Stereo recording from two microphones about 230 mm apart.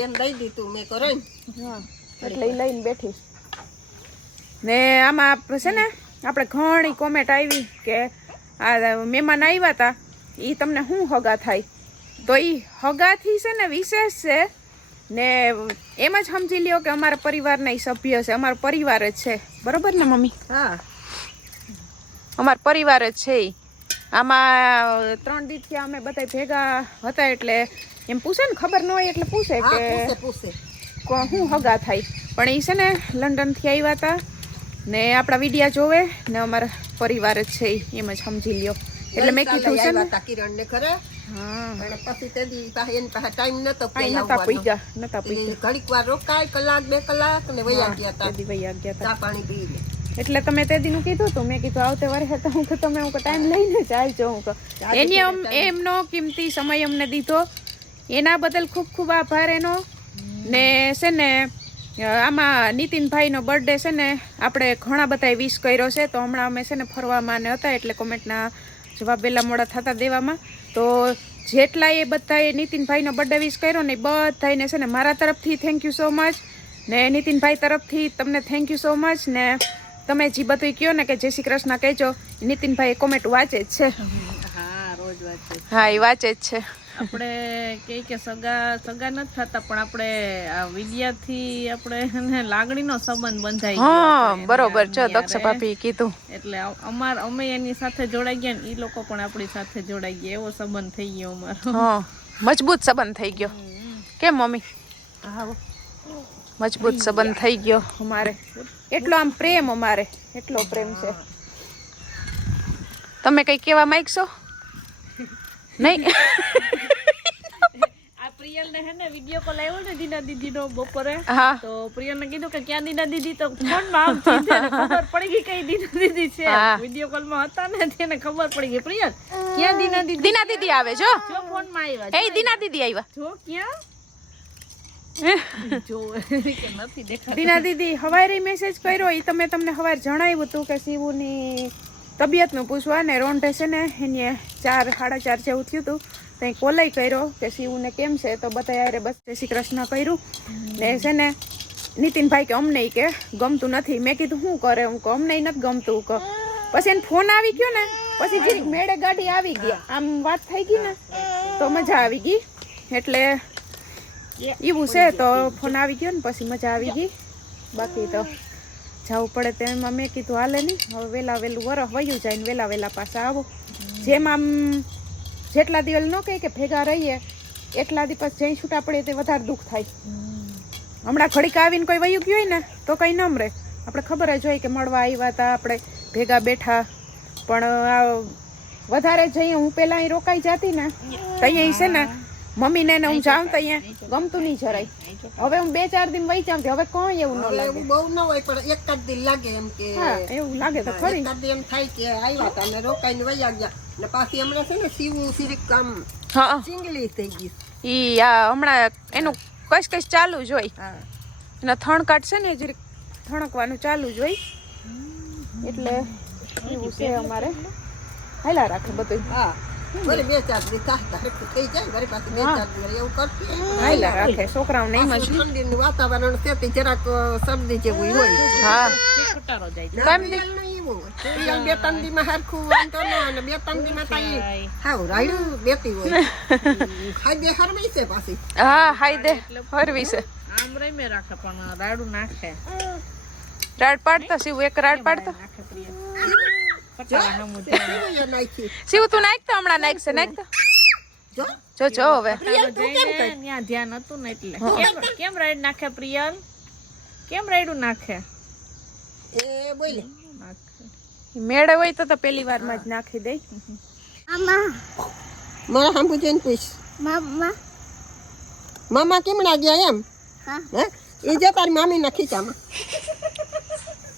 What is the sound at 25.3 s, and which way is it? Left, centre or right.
Speech, left.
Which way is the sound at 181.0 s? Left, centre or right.
Centre.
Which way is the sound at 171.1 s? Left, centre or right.
Centre.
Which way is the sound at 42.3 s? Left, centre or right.
Centre.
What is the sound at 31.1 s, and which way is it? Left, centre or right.
Speech, centre.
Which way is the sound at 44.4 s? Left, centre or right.
Centre.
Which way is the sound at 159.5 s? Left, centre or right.
Left.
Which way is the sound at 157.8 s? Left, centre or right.
Left.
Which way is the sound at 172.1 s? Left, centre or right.
Left.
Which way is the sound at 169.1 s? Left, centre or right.
Centre.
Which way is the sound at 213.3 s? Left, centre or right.
Centre.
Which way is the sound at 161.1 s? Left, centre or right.
Left.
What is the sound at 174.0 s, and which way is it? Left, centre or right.
Speech, centre.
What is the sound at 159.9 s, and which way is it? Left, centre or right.
Speech, centre.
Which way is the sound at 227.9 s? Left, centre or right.
Left.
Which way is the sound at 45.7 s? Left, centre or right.
Left.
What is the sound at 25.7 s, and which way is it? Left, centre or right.
Speech, centre.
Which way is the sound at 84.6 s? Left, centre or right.
Left.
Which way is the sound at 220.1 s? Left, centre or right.
Left.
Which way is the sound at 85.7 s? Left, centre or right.
Centre.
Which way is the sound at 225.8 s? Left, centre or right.
Right.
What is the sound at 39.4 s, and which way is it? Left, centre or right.
A woman's voice, left.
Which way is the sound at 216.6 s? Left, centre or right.
Left.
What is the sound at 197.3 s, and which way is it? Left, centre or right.
Speech, left.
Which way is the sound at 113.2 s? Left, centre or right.
Centre.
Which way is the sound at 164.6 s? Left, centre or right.
Centre.